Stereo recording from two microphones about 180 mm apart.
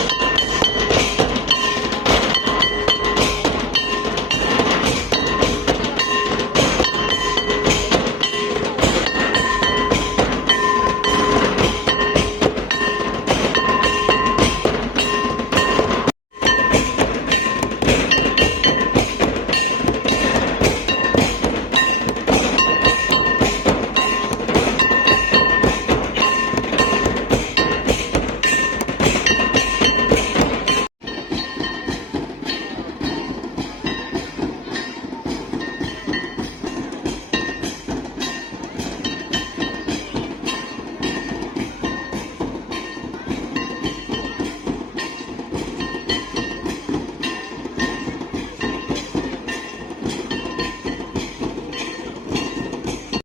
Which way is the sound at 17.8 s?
35° left (ahead or behind).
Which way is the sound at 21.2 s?
35° left (ahead or behind).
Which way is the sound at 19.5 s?
35° left (ahead or behind).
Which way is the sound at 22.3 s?
30° left (ahead or behind).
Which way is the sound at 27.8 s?
40° left (ahead or behind).